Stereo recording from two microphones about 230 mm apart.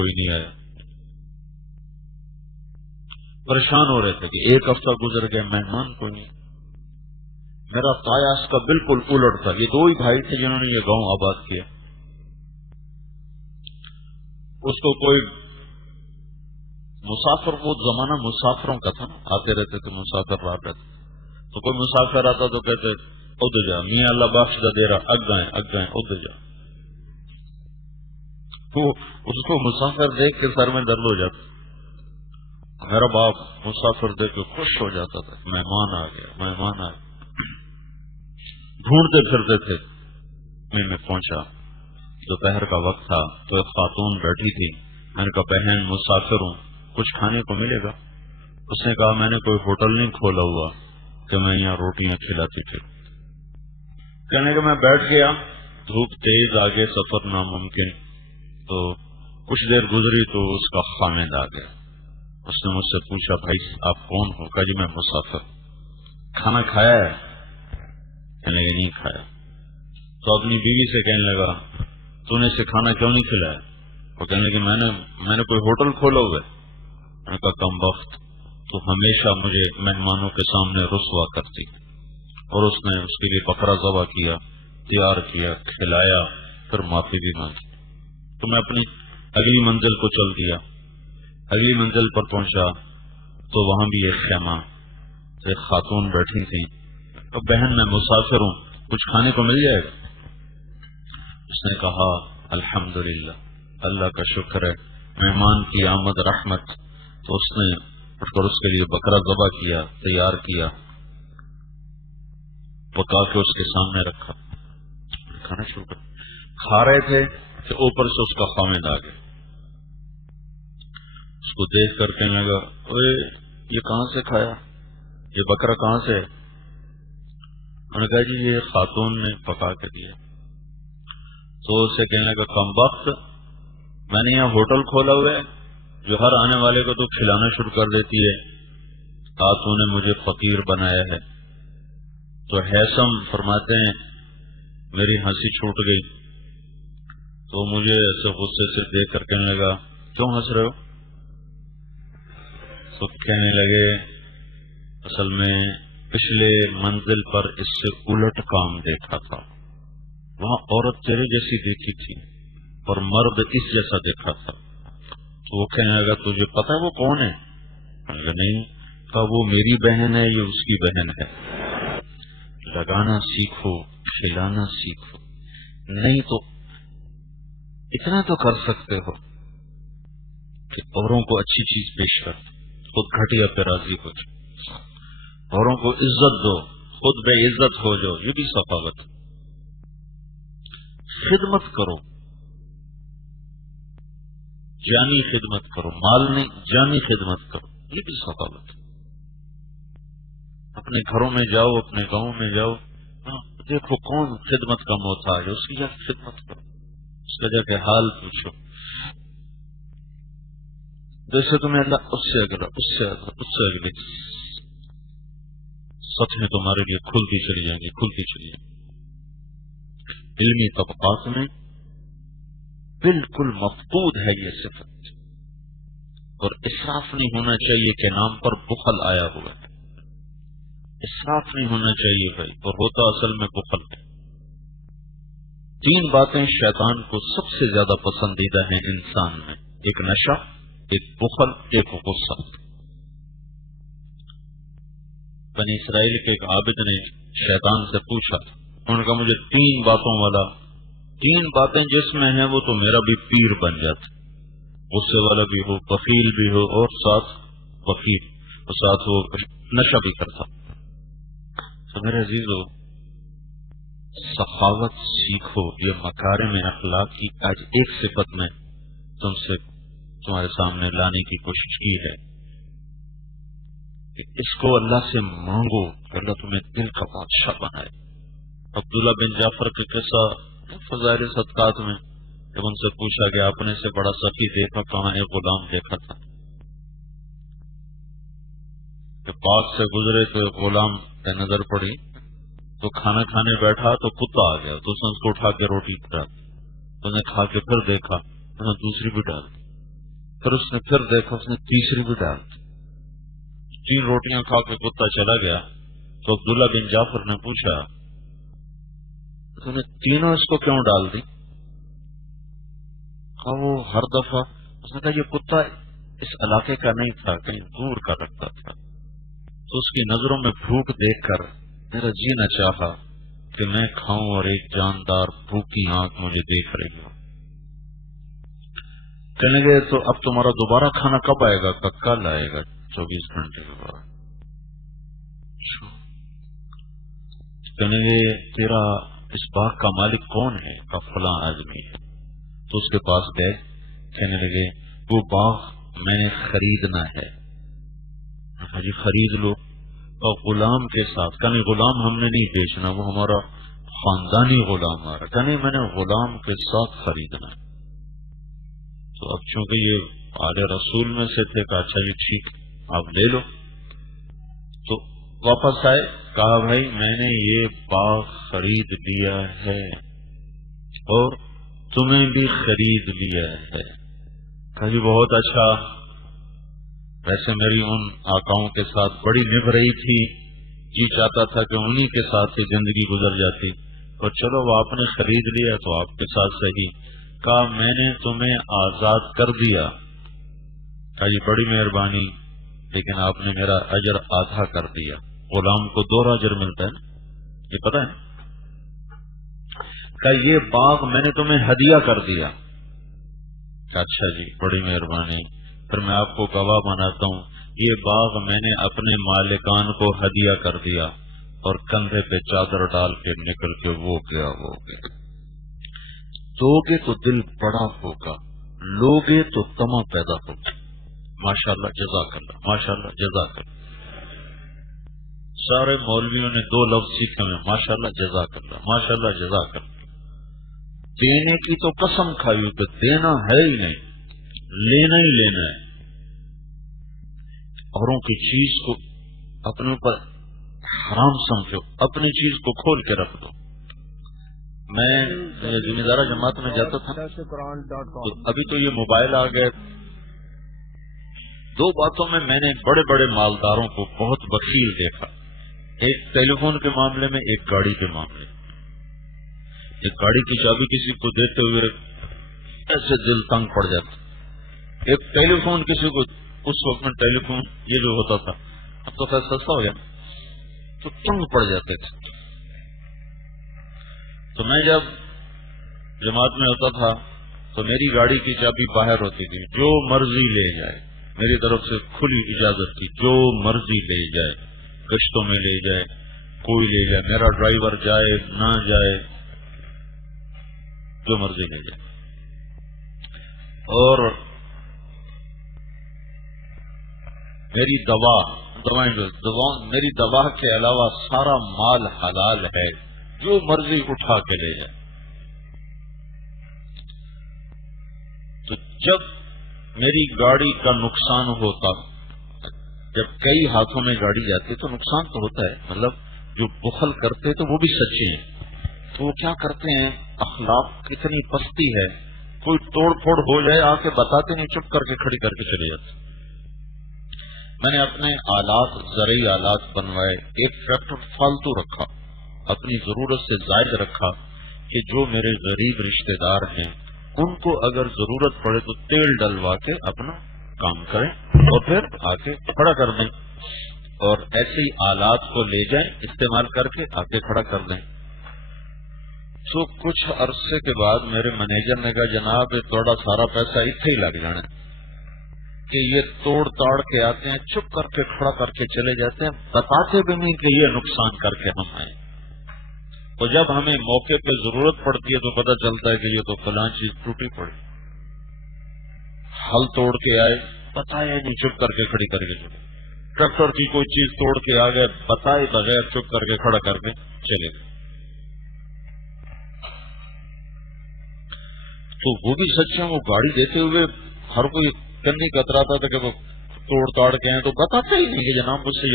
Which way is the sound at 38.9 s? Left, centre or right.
Centre.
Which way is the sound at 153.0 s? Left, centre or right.
Centre.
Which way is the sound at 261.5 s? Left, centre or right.
Centre.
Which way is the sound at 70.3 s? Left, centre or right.
Right.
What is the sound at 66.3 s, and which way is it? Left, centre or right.
Speech, centre.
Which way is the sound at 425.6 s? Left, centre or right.
Centre.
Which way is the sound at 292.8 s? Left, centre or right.
Right.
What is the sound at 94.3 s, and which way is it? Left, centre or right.
A man's voice, centre.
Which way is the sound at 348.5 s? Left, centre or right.
Centre.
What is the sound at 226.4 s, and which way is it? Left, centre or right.
Speech, centre.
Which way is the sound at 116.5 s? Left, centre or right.
Centre.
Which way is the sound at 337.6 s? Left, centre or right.
Right.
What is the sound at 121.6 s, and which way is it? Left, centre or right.
Speech, centre.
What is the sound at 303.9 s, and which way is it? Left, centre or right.
Speech, right.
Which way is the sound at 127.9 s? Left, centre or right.
Centre.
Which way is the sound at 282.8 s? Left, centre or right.
Right.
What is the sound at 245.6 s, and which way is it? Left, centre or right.
Speech, right.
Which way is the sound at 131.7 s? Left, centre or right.
Centre.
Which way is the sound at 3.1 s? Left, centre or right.
Centre.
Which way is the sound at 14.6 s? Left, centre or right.
Centre.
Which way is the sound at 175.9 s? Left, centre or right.
Centre.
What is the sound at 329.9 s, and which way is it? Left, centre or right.
Speech, right.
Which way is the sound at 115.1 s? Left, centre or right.
Centre.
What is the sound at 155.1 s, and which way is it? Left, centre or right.
Speech, centre.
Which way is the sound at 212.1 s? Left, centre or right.
Centre.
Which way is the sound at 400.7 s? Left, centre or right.
Right.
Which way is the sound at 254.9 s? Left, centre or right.
Right.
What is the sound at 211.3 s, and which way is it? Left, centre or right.
Speech, right.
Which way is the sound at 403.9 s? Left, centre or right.
Centre.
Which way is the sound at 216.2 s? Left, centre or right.
Centre.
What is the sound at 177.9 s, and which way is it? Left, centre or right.
Speech, right.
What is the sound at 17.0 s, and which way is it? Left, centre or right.
A man's voice, right.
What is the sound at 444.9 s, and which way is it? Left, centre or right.
Speech, centre.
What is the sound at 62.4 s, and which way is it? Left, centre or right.
Speech, centre.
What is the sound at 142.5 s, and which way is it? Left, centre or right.
Speech, centre.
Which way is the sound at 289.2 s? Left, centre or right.
Centre.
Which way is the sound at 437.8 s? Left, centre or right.
Centre.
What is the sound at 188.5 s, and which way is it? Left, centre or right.
Speech, centre.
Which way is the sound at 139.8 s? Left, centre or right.
Centre.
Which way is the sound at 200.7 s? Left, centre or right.
Centre.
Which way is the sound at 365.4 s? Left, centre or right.
Centre.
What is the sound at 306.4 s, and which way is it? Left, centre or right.
Speech, right.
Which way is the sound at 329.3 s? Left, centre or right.
Right.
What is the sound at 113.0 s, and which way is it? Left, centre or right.
A man's voice, centre.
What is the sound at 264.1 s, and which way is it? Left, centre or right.
Speech, right.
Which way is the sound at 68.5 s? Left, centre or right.
Centre.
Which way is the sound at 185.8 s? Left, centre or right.
Centre.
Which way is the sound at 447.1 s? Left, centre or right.
Centre.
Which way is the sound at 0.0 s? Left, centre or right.
Centre.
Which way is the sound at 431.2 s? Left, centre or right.
Centre.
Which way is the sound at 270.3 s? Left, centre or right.
Centre.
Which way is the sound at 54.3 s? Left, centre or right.
Centre.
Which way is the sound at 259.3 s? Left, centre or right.
Right.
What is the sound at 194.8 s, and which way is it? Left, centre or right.
Speech, centre.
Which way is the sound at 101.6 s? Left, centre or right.
Centre.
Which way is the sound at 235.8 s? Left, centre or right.
Right.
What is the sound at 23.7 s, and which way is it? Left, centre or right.
Speech, centre.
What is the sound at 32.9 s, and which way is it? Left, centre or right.
Speech, centre.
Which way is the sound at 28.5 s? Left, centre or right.
Centre.